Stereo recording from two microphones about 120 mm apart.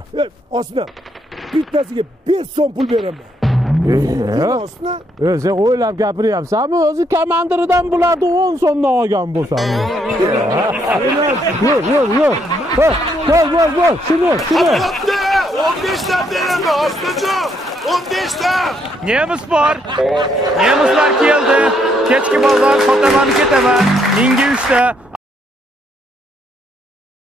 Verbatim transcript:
Osna, bittasiga besh so'm pul beraman. Osna? Sen o'ylab gapiryapsanmi? O'zi komandiridan bularni o'n so'mdan olgan bo'lsam. Yo'q, yo'q, yo'q. Bo'l, bo'l, bo'l. Shuni, shuni. o'n besh ta beraman, Osnajon. o'n besh ta. Nemis bor. Nemislar keldi. Kechki bozor sotaman, ketaman. Menga uch ta.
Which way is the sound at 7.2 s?
10° right (ahead or behind).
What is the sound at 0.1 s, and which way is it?
Speech, 40° right (ahead or behind).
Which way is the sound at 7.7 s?
20° right (ahead or behind).